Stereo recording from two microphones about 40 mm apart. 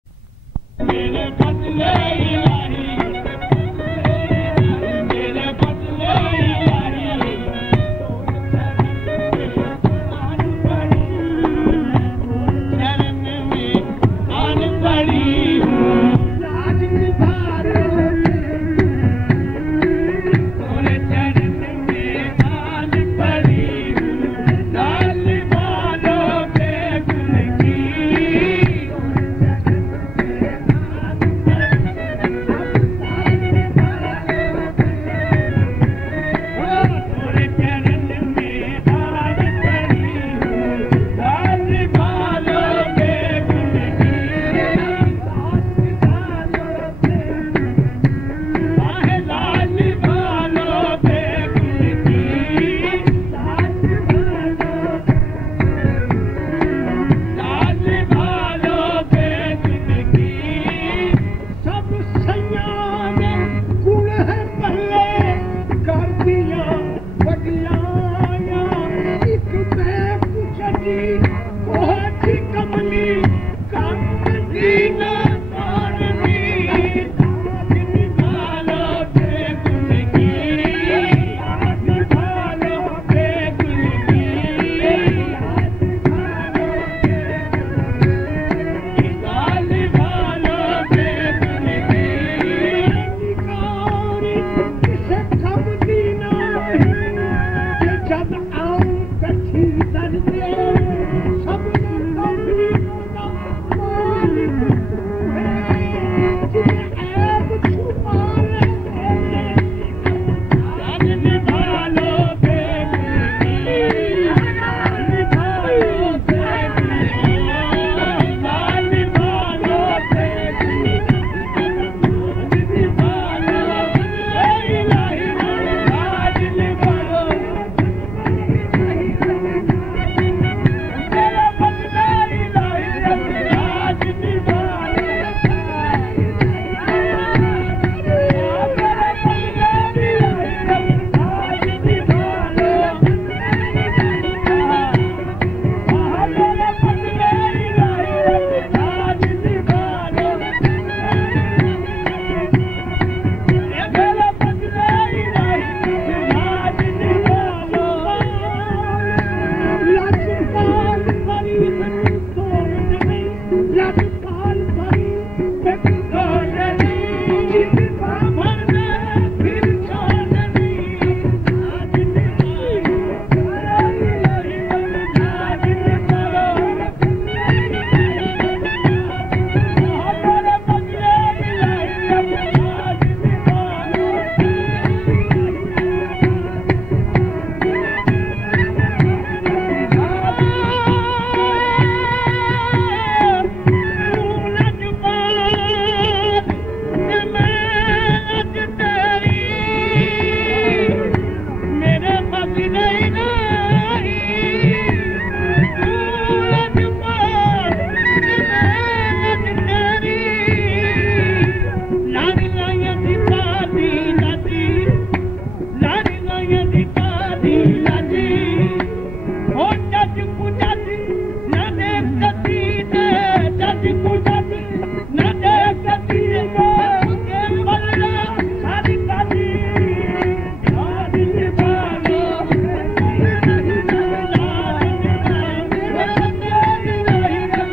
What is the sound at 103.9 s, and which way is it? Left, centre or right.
Music, left.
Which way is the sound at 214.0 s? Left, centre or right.
Left.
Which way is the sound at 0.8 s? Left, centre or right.
Centre.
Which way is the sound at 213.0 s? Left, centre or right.
Left.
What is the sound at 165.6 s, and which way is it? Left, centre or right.
Music, left.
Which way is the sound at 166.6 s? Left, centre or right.
Left.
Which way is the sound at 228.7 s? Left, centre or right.
Left.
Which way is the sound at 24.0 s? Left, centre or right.
Centre.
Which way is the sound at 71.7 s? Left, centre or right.
Left.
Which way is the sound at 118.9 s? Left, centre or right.
Left.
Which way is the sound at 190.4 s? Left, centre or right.
Left.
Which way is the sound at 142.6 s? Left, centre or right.
Left.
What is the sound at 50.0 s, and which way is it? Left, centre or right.
Music, centre.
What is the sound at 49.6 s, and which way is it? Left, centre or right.
Music, centre.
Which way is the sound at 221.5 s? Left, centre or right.
Left.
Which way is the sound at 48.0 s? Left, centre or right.
Centre.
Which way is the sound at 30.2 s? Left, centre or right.
Centre.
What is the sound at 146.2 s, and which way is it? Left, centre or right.
Music, left.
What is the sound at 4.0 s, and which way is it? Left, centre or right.
Music, left.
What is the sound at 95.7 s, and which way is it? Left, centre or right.
Music, centre.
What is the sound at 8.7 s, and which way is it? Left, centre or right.
Music, centre.